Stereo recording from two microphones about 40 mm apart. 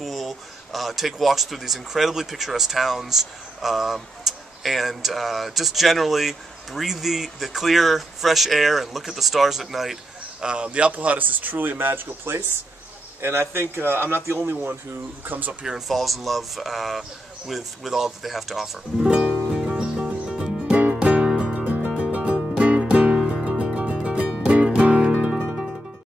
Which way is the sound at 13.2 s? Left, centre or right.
Right.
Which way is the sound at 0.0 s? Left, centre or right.
Centre.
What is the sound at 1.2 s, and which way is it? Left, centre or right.
Speech, centre.